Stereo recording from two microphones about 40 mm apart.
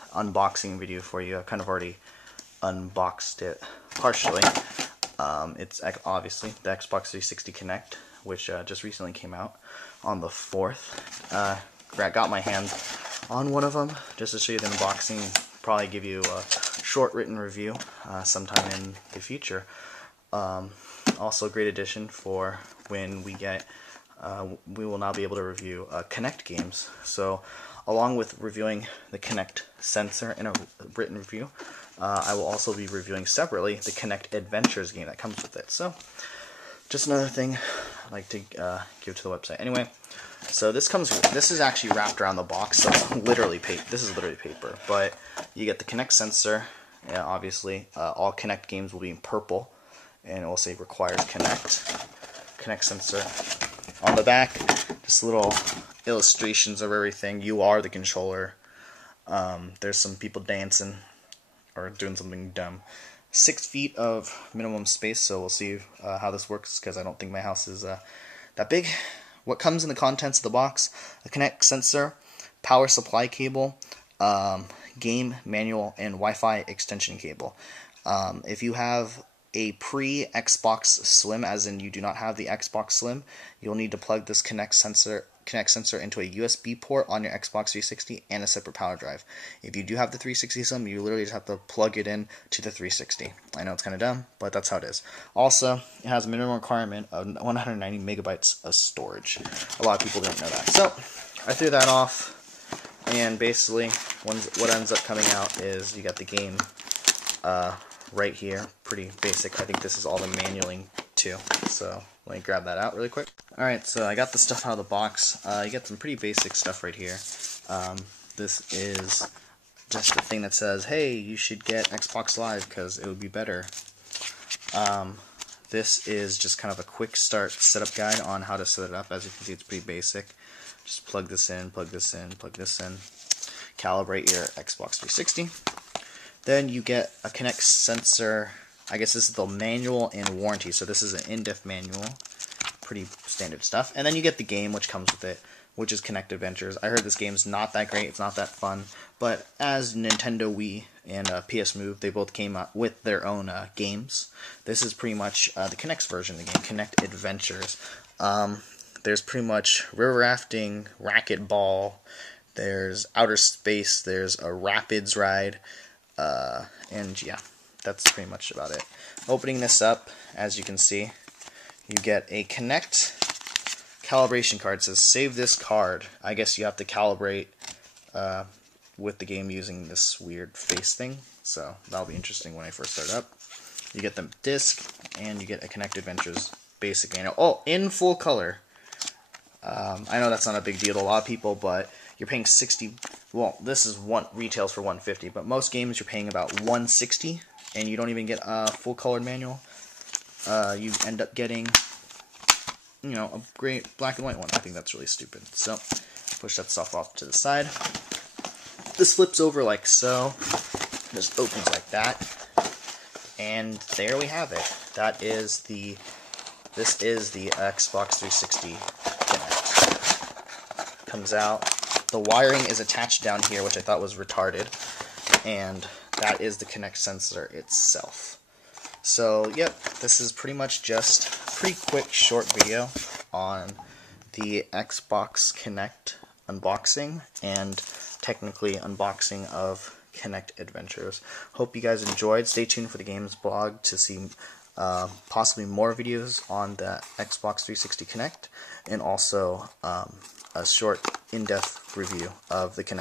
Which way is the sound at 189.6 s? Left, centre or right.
Left.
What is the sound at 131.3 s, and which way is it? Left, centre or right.
Speech, left.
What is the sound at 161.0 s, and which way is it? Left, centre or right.
Speech, centre.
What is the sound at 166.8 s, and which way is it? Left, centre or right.
Speech, centre.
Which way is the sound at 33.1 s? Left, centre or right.
Left.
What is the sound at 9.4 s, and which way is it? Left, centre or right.
Speech, left.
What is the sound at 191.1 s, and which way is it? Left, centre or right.
Speech, centre.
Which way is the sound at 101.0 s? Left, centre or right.
Left.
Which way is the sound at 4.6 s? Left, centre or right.
Centre.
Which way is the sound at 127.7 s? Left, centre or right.
Centre.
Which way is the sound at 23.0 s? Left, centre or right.
Centre.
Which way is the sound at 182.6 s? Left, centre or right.
Centre.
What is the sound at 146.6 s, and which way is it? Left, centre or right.
Speech, left.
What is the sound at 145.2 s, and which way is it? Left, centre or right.
Speech, left.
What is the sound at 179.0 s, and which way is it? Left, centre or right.
Speech, centre.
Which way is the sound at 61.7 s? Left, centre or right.
Left.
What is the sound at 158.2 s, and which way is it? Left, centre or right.
Speech, centre.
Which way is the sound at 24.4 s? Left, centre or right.
Left.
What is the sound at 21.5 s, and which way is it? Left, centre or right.
Speech, left.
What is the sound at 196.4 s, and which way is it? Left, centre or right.
Speech, centre.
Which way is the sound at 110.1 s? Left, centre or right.
Centre.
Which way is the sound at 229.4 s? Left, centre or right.
Centre.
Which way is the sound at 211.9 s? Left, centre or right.
Centre.